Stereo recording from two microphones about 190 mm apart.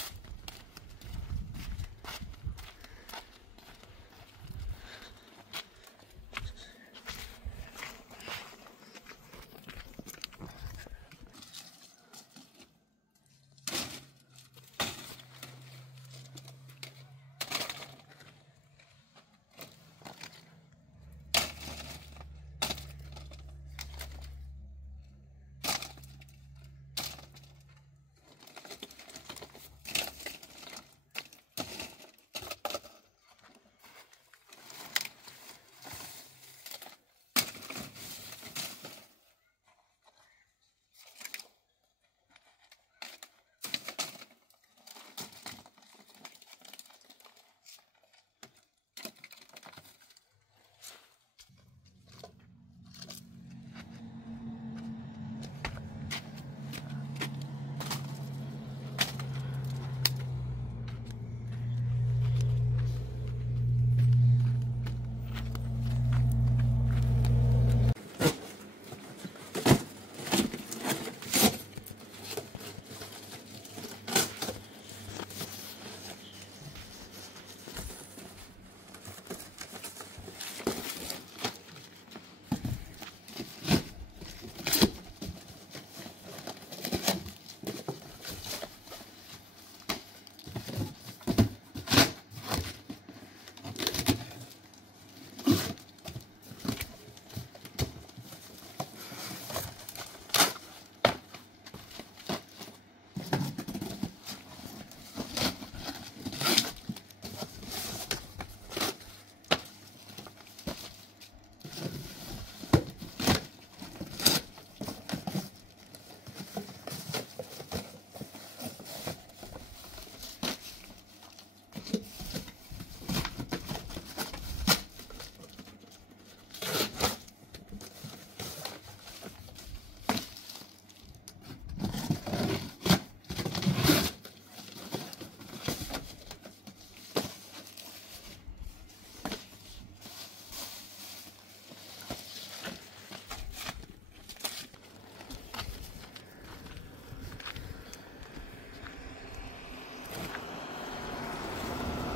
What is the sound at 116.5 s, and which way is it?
Horse, 20° right (ahead or behind).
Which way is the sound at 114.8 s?
15° right (ahead or behind).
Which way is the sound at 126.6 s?
Centre (ahead or behind).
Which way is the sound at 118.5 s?
15° right (ahead or behind).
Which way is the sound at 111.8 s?
5° right (ahead or behind).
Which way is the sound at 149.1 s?
45° left (ahead or behind).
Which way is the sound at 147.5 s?
10° left (ahead or behind).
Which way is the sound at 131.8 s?
Centre (ahead or behind).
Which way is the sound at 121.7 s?
5° right (ahead or behind).